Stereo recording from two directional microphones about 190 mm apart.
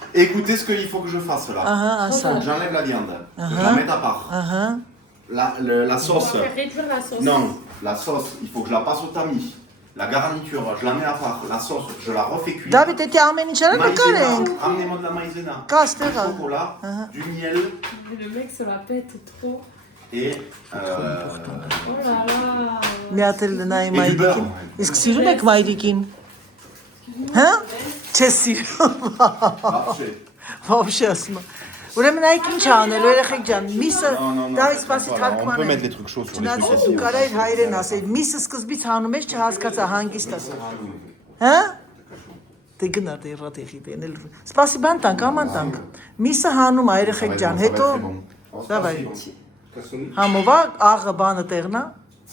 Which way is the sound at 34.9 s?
10° right (ahead or behind).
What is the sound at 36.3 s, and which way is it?
A woman's voice, 5° right (ahead or behind).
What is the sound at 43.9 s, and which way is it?
A woman's voice, 10° right (ahead or behind).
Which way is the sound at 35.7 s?
35° right (ahead or behind).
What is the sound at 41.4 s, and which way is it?
Speech, 20° right (ahead or behind).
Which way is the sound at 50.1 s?
5° right (ahead or behind).